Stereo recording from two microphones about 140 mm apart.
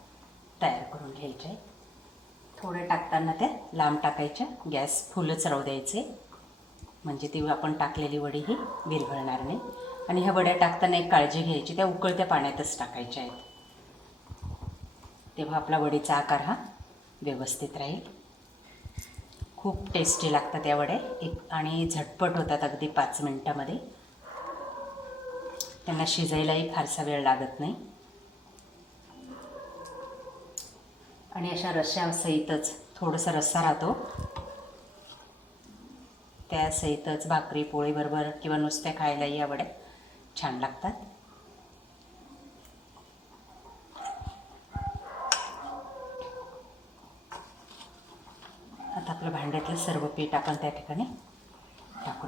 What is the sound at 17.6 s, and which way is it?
Speech, 40° left (ahead or behind).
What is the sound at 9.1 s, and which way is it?
A woman's voice, 30° left (ahead or behind).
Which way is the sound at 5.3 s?
40° left (ahead or behind).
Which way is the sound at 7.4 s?
35° left (ahead or behind).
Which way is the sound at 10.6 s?
Centre (ahead or behind).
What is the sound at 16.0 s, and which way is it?
A woman's voice, 25° left (ahead or behind).